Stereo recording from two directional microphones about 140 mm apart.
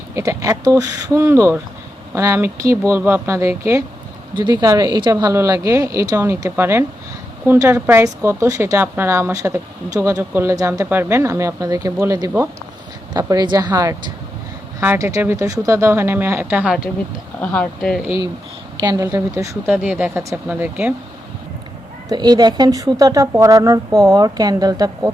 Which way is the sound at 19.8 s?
10° right (ahead or behind).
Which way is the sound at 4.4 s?
30° right (ahead or behind).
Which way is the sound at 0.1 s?
25° right (ahead or behind).